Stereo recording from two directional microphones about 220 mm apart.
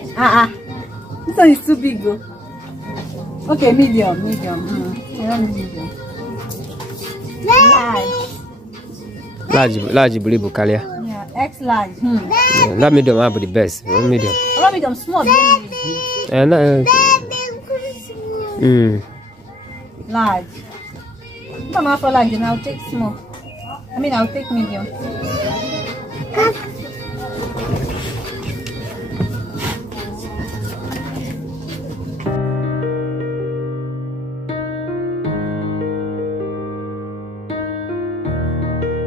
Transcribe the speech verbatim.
Ah, ah. This one is too big though. Okay, medium, medium. Mm. I want medium. Large. Large, large, believe Bukalia. Yeah, X large. Hmm. Yeah, that medium are the best. One medium. One medium small. And uh, mm. Large. Come on for large, and I'll take small. I mean, I'll take medium.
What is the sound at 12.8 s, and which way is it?
Speech, 5° right (ahead or behind).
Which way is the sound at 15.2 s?
40° left (ahead or behind).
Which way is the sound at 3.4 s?
15° left (ahead or behind).